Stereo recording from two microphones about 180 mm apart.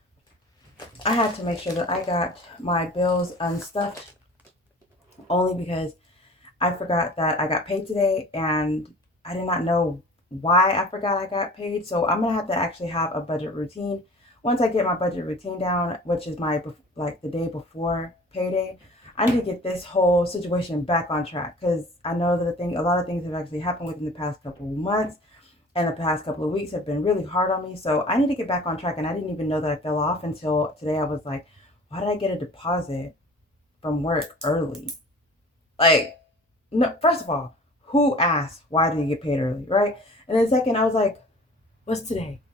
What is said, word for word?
I had to make sure that I got my bills unstuffed, only because I forgot that I got paid today and I did not know why I forgot I got paid. So I'm gonna have to actually have a budget routine. Once I get my budget routine down, which is my like the day before payday, I need to get this whole situation back on track, because I know that the thing, a lot of things have actually happened within the past couple of months and the past couple of weeks have been really hard on me. So I need to get back on track, and I didn't even know that I fell off until today. I was like, why did I get a deposit from work early? Like, no, first of all, who asked why did you get paid early, right? And then second, I was like, what's today?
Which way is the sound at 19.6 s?
30° left (ahead or behind).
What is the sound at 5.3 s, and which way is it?
A woman's voice, 35° left (ahead or behind).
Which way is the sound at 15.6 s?
35° left (ahead or behind).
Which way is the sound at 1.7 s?
25° left (ahead or behind).